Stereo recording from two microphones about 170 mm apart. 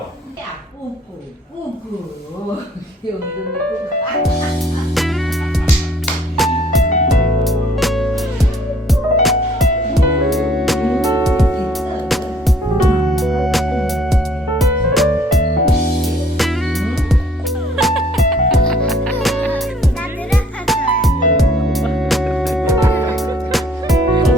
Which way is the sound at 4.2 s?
Centre (ahead or behind).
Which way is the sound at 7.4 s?
Centre (ahead or behind).